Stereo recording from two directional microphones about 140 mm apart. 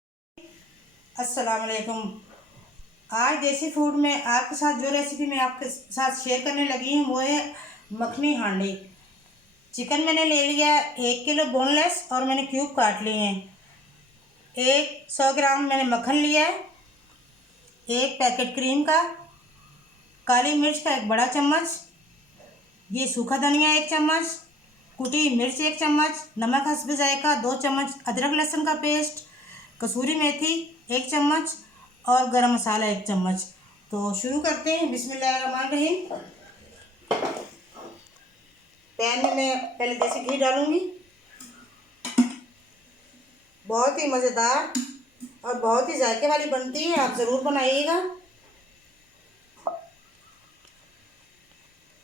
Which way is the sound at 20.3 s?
15° left (ahead or behind).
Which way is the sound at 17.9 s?
10° left (ahead or behind).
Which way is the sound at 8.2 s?
15° left (ahead or behind).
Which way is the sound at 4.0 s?
15° left (ahead or behind).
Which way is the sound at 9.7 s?
10° left (ahead or behind).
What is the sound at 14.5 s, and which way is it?
A woman's voice, 15° left (ahead or behind).